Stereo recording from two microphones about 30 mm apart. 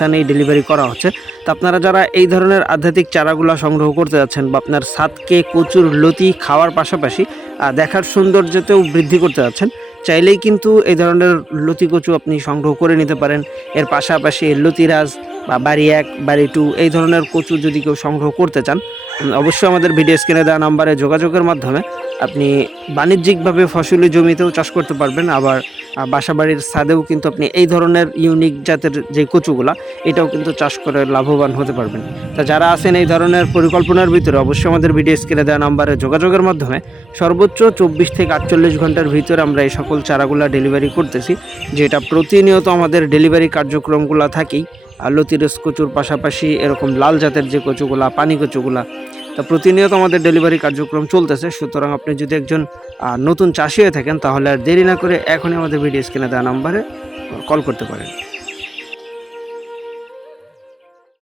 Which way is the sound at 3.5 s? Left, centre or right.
Right.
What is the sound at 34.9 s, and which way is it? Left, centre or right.
Speech, centre.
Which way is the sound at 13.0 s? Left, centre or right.
Right.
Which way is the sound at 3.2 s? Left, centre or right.
Right.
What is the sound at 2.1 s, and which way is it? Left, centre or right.
Speech, right.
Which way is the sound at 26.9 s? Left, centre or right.
Right.